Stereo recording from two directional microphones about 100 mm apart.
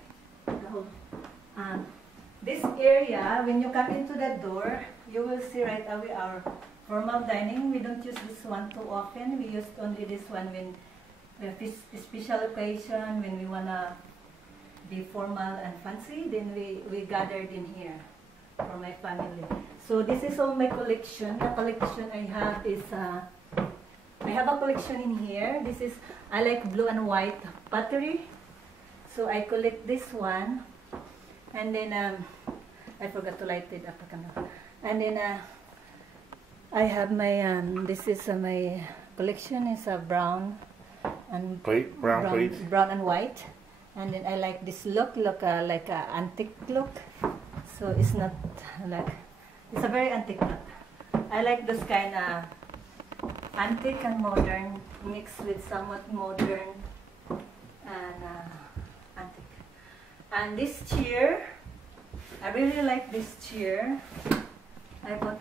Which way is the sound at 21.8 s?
10° right (ahead or behind).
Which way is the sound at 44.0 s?
30° right (ahead or behind).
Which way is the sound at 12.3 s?
5° right (ahead or behind).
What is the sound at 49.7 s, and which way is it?
A woman's voice, 10° right (ahead or behind).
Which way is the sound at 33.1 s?
25° right (ahead or behind).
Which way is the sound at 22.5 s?
Centre (ahead or behind).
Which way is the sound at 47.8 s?
25° right (ahead or behind).